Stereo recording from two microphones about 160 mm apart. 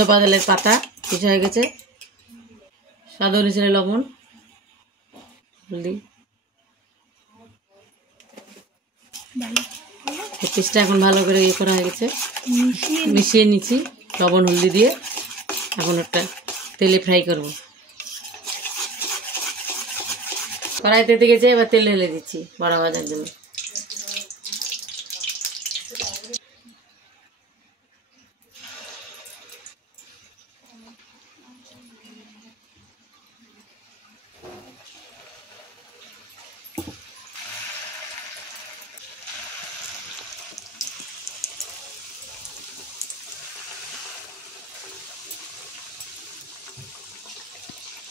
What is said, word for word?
বাদালের পাতা কিছু হয়ে গেছে, স্বাদ অনুসারে লবণ, হলদি। পিসটা এখন ভালো করে ইয়ে করা হয়ে গেছে, মিশিয়ে নিচ্ছি লবণ হলদি দিয়ে। এখন একটা তেলে ফ্রাই করব। কড়াই তেতে গেছে, এবার তেল ঢেলে দিচ্ছি বড়া ভাজার জন্য।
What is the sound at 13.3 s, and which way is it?
Speech, 65° right (ahead or behind).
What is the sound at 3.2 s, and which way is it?
A man's voice, 70° right (ahead or behind).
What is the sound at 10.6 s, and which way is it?
Speech, 65° right (ahead or behind).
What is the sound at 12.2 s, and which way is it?
Speech, 5° left (ahead or behind).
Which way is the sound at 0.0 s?
65° right (ahead or behind).